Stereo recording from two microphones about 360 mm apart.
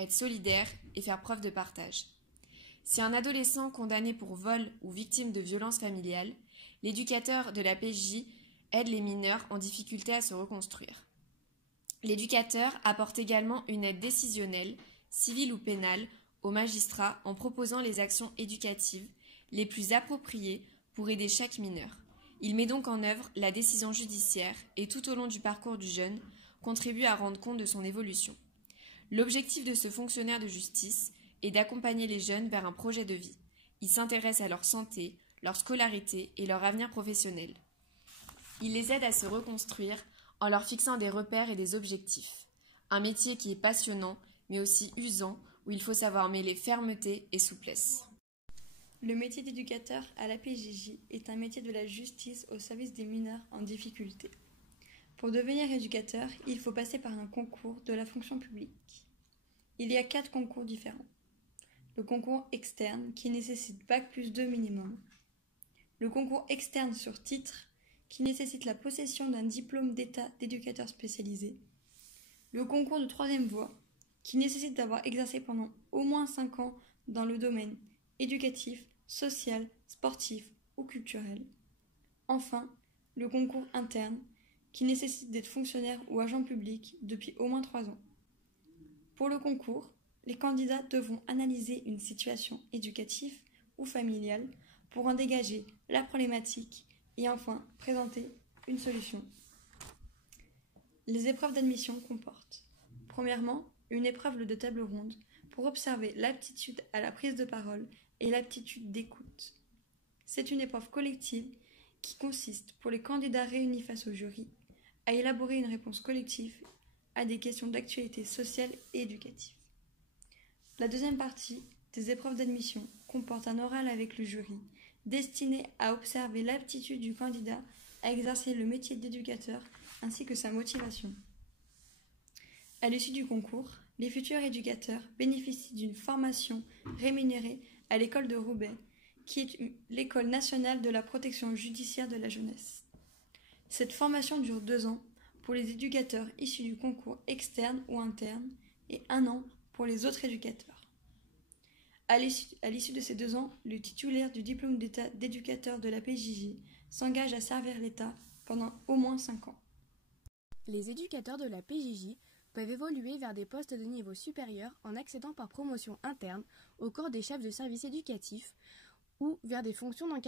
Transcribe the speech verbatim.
être solidaire et faire preuve de partage. Si un adolescent condamné pour vol ou victime de violences familiales, l'éducateur de la P J aide les mineurs en difficulté à se reconstruire. L'éducateur apporte également une aide décisionnelle, civile ou pénale, aux magistrats en proposant les actions éducatives les plus appropriées pour aider chaque mineur. Il met donc en œuvre la décision judiciaire et tout au long du parcours du jeune, contribue à rendre compte de son évolution. L'objectif de ce fonctionnaire de justice est d'accompagner les jeunes vers un projet de vie. Il s'intéresse à leur santé, leur scolarité et leur avenir professionnel. Il les aide à se reconstruire en leur fixant des repères et des objectifs. Un métier qui est passionnant, mais aussi usant, où il faut savoir mêler fermeté et souplesse. Le métier d'éducateur à la P J J est un métier de la justice au service des mineurs en difficulté. Pour devenir éducateur, il faut passer par un concours de la fonction publique. Il y a quatre concours différents. Le concours externe qui nécessite bac plus deux minimum. Le concours externe sur titre qui nécessite la possession d'un diplôme d'état d'éducateur spécialisé. Le concours de troisième voie qui nécessite d'avoir exercé pendant au moins cinq ans dans le domaine éducatif, social, sportif ou culturel. Enfin, le concours interne qui nécessite d'être fonctionnaire ou agent public depuis au moins trois ans. Pour le concours, les candidats devront analyser une situation éducative ou familiale pour en dégager la problématique et enfin présenter une solution. Les épreuves d'admission comportent, premièrement, une épreuve de table ronde pour observer l'aptitude à la prise de parole et l'aptitude d'écoute. C'est une épreuve collective qui consiste, pour les candidats réunis face au jury, à élaborer une réponse collective à des questions d'actualité sociale et éducative. La deuxième partie des épreuves d'admission comporte un oral avec le jury, destiné à observer l'aptitude du candidat à exercer le métier d'éducateur ainsi que sa motivation. À l'issue du concours, les futurs éducateurs bénéficient d'une formation rémunérée à l'école de Roubaix, qui est l'école nationale de la protection judiciaire de la jeunesse. Cette formation dure deux ans pour les éducateurs issus du concours externe ou interne et un an pour les autres éducateurs. À l'issue de ces deux ans, le titulaire du diplôme d'état d'éducateur de la P J J s'engage à servir l'État pendant au moins cinq ans. Les éducateurs de la P J J peuvent évoluer vers des postes de niveau supérieur en accédant par promotion interne au corps des chefs de service éducatif ou vers des fonctions d'encadrement.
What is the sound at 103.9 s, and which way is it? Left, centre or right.
A woman's voice, right.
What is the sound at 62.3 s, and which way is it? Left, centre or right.
Speech, right.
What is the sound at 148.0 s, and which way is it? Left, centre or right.
A woman's voice, right.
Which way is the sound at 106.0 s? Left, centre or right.
Right.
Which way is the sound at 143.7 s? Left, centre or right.
Right.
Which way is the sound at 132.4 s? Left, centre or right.
Right.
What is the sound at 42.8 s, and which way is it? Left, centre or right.
A woman's voice, centre.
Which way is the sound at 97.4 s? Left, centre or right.
Right.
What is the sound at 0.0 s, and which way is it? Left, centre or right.
A woman's voice, centre.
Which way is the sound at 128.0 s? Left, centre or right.
Right.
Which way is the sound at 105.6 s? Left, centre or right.
Right.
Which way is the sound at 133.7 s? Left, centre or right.
Right.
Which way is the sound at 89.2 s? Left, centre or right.
Right.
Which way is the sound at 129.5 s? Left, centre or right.
Right.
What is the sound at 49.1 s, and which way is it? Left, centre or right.
Speech, right.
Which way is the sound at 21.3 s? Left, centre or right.
Centre.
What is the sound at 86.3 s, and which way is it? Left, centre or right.
A woman's voice, right.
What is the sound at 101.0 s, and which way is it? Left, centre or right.
A woman's voice, right.